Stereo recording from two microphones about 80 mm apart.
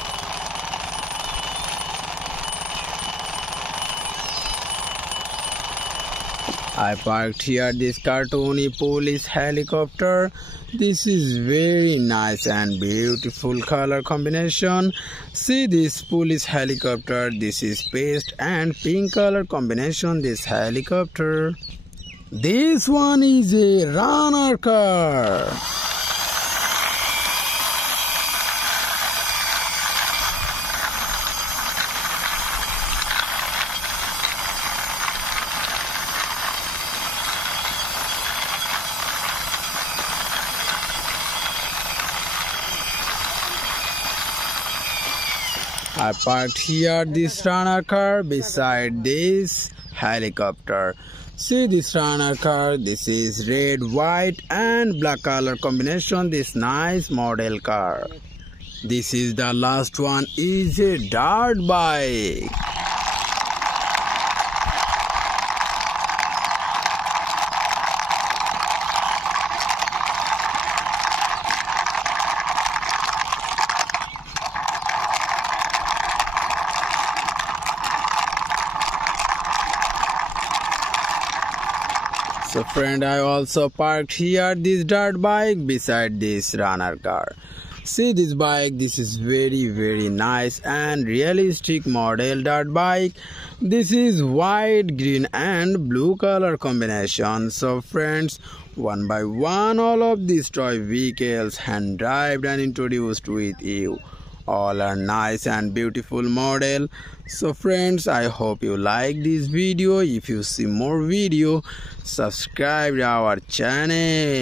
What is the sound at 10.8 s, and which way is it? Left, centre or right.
Speech, right.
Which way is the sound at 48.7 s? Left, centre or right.
Centre.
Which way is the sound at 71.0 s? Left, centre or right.
Centre.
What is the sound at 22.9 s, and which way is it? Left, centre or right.
Speech, left.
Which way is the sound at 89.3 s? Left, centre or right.
Right.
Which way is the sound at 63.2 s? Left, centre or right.
Centre.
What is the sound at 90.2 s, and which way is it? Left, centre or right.
Speech, right.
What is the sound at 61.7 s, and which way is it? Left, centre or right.
Speech, centre.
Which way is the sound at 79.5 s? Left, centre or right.
Centre.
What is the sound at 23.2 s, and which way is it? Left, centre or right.
Speech, left.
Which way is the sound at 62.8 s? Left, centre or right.
Centre.